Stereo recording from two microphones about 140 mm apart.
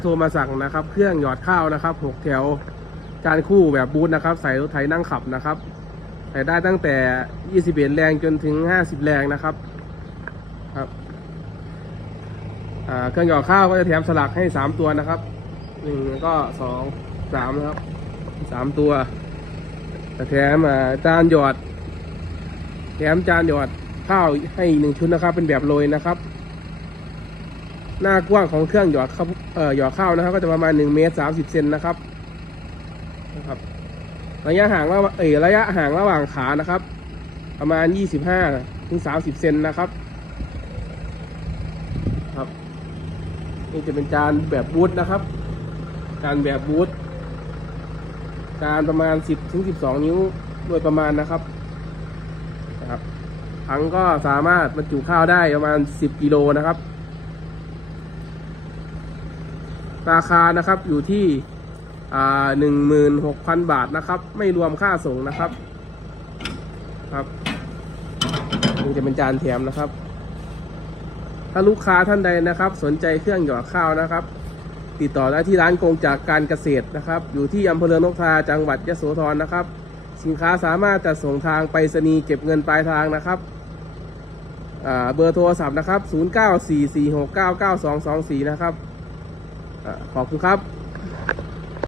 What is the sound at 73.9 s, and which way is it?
Speech, 20° left (ahead or behind).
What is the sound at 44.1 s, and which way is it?
Speech, 5° left (ahead or behind).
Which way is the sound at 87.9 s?
15° left (ahead or behind).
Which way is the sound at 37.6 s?
5° left (ahead or behind).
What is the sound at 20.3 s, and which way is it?
Speech, 10° left (ahead or behind).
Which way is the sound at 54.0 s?
5° left (ahead or behind).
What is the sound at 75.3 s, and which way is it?
Speech, 25° left (ahead or behind).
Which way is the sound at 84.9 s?
20° left (ahead or behind).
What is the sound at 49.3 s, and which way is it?
A man's voice, centre (ahead or behind).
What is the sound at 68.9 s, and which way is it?
A man's voice, centre (ahead or behind).